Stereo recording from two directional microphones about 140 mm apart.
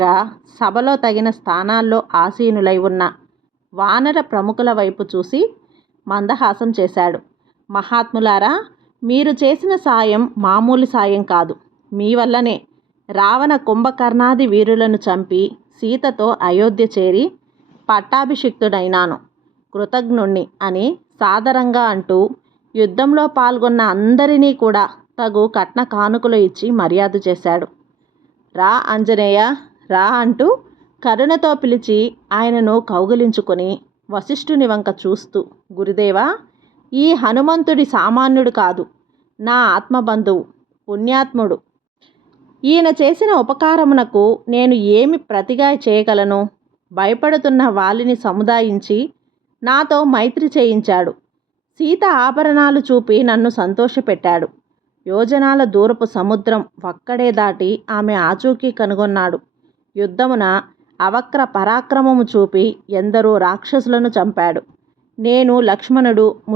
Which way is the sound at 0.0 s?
30° right (ahead or behind).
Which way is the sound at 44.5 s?
35° right (ahead or behind).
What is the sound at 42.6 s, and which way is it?
A woman's voice, 35° right (ahead or behind).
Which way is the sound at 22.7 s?
30° right (ahead or behind).